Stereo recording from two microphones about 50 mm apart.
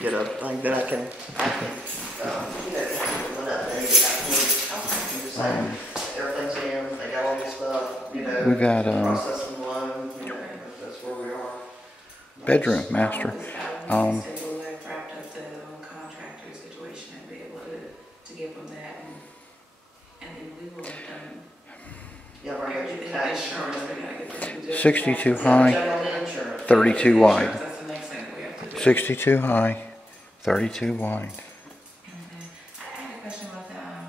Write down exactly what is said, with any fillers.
Get up, like then I can, I can, um, you know, then you got um, everything's in, they got all this stuff, you know, we got, um, processing loan, you know, that's where we are. Bedroom master. Um, wrapped up the contractor situation and be able to, to give them that, and, and then we will have done. Yeah, right, everything insurance. sixty-two high, thirty-two wide. That's the next thing we have to do. sixty-two high, thirty-two wide.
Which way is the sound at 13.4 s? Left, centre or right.
Left.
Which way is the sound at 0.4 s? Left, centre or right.
Right.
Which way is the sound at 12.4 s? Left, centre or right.
Left.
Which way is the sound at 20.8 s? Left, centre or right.
Left.